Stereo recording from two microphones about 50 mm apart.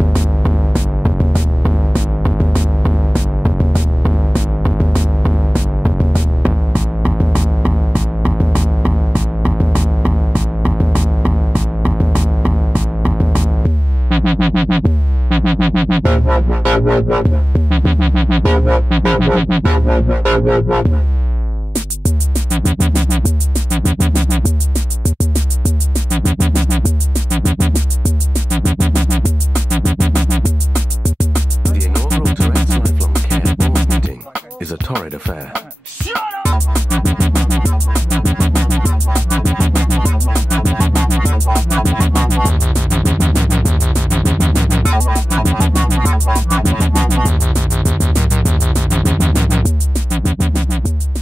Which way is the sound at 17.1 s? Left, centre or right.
Centre.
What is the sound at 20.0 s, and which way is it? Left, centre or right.
Music, centre.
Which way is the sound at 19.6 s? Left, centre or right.
Right.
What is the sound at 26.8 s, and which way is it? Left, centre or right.
Music, centre.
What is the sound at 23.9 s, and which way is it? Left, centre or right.
Music, centre.